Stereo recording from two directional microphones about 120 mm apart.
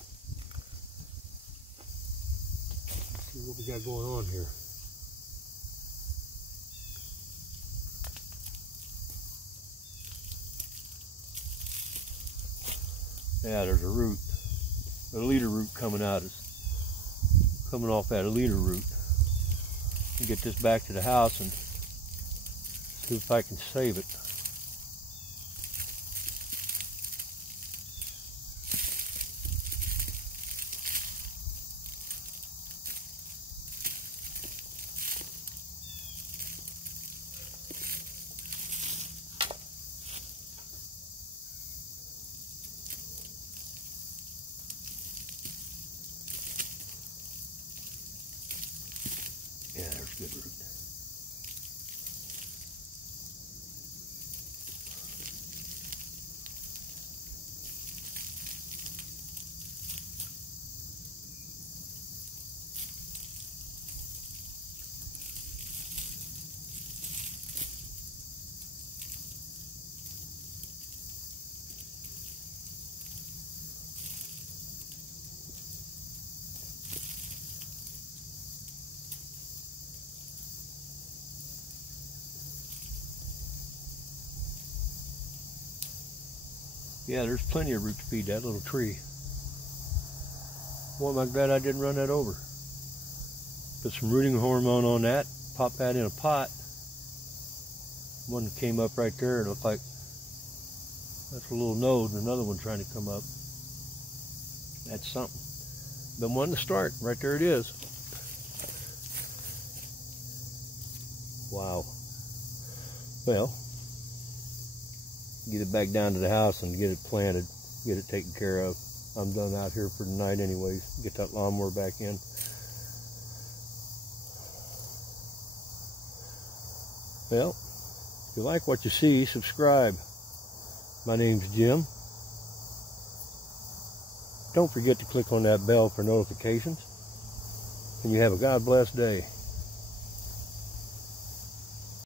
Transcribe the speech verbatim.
See what we got going on here. Yeah, there's a root, a leader root coming out. It's coming off that leader root. I'll get this back to the house and see if I can save it. Yeah, there's good root. Yeah, there's plenty of root to feed that little tree. Boy, am I glad I didn't run that over. Put some rooting hormone on that, pop that in a pot. One came up right there, it looked like that's a little node, and another one trying to come up. That's something. Been wanting to start, right there it is. Wow. Well, get it back down to the house and get it planted, get it taken care of. I'm done out here for the night anyways. Get that lawnmower back in. Well, if you like what you see, subscribe. My name's Jim. Don't forget to click on that bell for notifications. And you have a God bless day.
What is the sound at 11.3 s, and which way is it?
Crushing, 80° right.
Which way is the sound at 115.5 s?
25° left (ahead or behind).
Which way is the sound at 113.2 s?
35° left (ahead or behind).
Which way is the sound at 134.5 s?
30° left (ahead or behind).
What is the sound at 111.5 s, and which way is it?
Speech, 30° left (ahead or behind).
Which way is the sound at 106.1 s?
15° left (ahead or behind).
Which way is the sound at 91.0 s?
5° left (ahead or behind).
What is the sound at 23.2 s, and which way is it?
Cricket, 10° left (ahead or behind).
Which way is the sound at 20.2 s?
10° left (ahead or behind).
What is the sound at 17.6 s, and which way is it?
Cricket, centre (ahead or behind).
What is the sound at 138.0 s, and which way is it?
Speech, 30° left (ahead or behind).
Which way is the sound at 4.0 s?
35° right (ahead or behind).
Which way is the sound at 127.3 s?
40° left (ahead or behind).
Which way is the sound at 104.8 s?
5° left (ahead or behind).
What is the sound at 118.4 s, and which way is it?
Cricket, 25° left (ahead or behind).